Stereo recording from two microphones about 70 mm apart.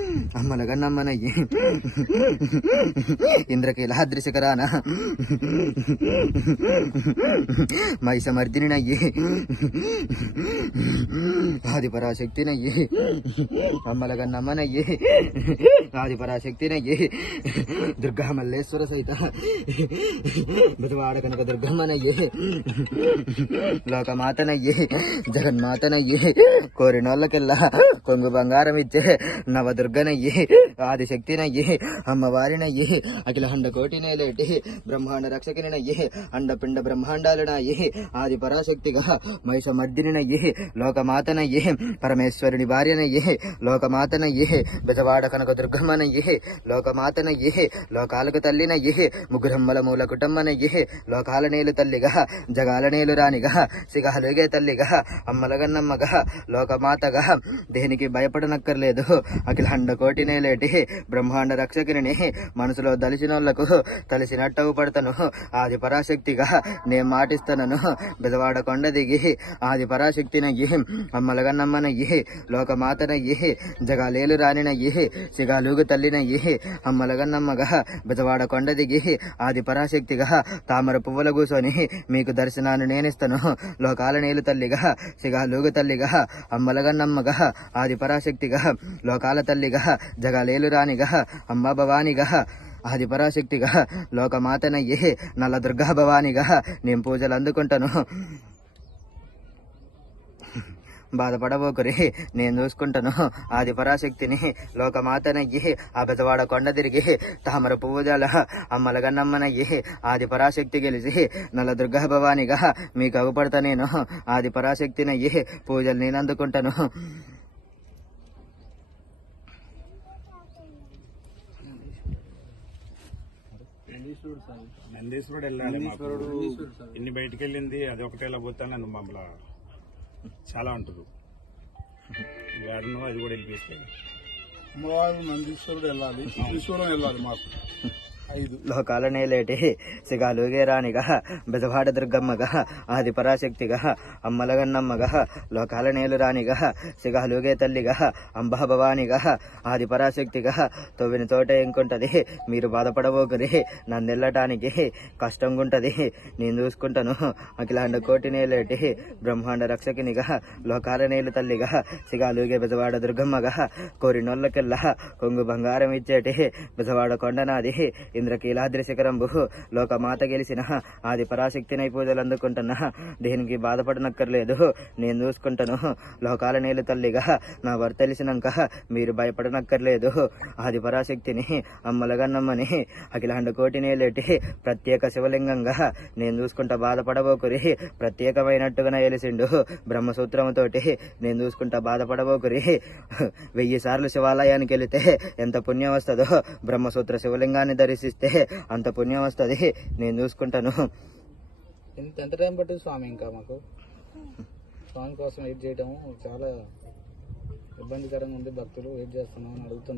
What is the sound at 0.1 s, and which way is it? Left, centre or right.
A man's voice, left.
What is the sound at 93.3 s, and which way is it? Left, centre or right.
A man's voice, left.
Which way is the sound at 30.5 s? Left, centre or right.
Right.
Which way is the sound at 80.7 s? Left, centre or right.
Left.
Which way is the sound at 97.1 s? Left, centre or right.
Left.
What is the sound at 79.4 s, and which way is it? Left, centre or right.
A man's voice, left.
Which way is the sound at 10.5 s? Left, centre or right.
Left.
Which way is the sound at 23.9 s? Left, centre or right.
Left.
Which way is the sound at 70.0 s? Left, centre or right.
Left.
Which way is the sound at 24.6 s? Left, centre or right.
Left.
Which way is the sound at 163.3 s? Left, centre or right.
Left.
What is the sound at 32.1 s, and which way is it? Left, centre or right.
A man's voice, right.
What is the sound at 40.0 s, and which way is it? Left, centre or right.
A man's voice, right.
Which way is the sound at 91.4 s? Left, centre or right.
Left.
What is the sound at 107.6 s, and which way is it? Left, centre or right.
A man's voice, left.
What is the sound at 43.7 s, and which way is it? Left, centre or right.
A man's voice, left.